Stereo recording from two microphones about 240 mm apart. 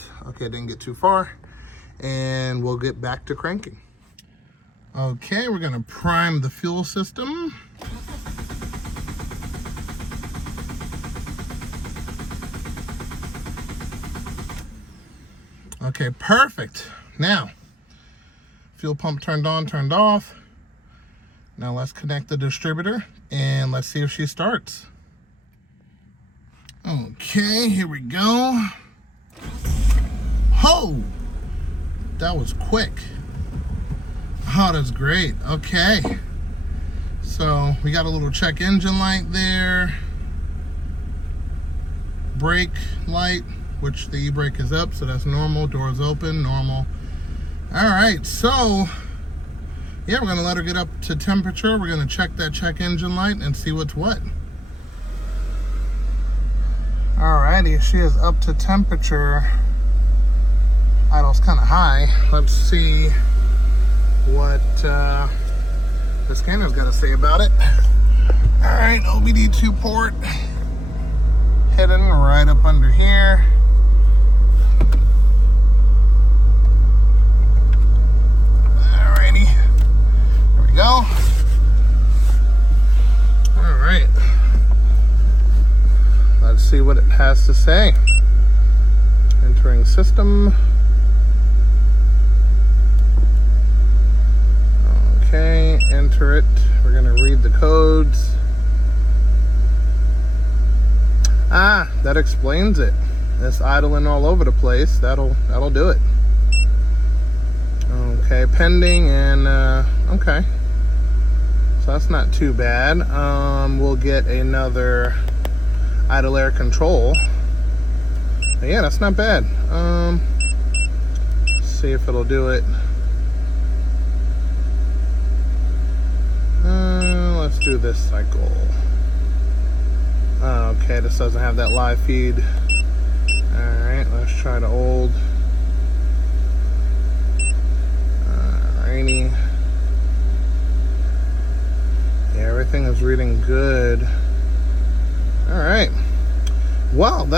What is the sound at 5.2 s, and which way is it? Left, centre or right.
Speech, centre.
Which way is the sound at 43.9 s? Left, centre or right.
Centre.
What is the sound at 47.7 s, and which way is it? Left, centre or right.
Speech, centre.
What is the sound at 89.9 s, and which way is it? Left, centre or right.
Speech, centre.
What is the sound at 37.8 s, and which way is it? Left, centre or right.
Speech, centre.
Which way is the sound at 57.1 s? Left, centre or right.
Centre.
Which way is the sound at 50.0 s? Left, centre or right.
Centre.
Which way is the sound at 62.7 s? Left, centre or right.
Centre.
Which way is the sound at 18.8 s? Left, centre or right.
Centre.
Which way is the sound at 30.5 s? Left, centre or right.
Centre.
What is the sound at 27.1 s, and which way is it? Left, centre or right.
Speech, centre.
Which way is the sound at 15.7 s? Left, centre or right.
Centre.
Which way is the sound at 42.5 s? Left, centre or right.
Centre.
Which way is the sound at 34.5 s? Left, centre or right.
Centre.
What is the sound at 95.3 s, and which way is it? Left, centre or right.
Speech, centre.